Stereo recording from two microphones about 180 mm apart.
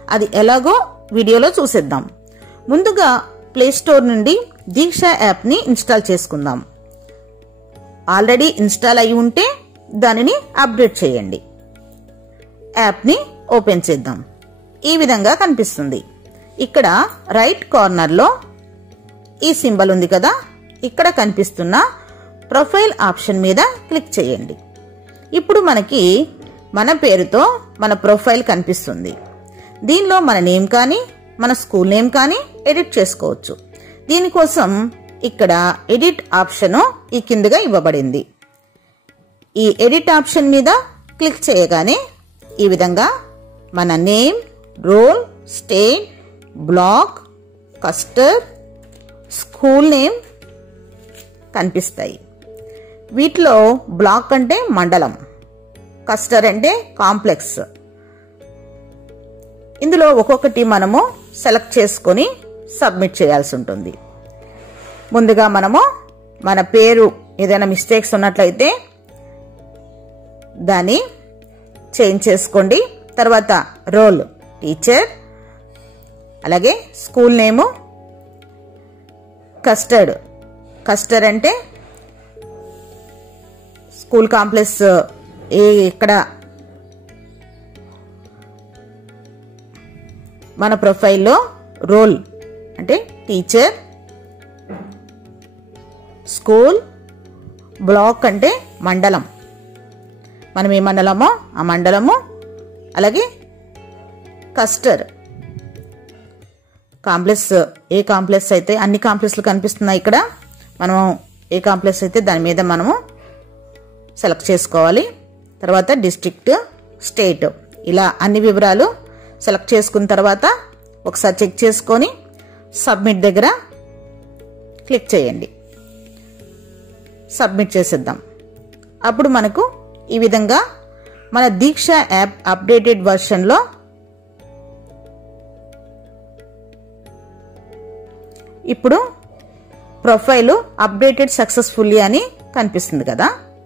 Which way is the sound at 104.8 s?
20° right (ahead or behind).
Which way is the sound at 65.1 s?
15° right (ahead or behind).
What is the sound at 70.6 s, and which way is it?
A woman's voice, 15° right (ahead or behind).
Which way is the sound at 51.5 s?
15° right (ahead or behind).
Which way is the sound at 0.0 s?
20° right (ahead or behind).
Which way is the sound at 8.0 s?
15° right (ahead or behind).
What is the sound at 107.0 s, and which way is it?
A woman's voice, 20° right (ahead or behind).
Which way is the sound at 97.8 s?
20° right (ahead or behind).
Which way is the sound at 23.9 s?
15° right (ahead or behind).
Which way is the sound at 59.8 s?
15° right (ahead or behind).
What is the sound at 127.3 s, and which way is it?
A woman's voice, 20° right (ahead or behind).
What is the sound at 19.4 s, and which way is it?
A woman's voice, 20° right (ahead or behind).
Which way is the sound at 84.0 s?
15° right (ahead or behind).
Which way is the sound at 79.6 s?
15° right (ahead or behind).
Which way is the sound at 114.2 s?
20° right (ahead or behind).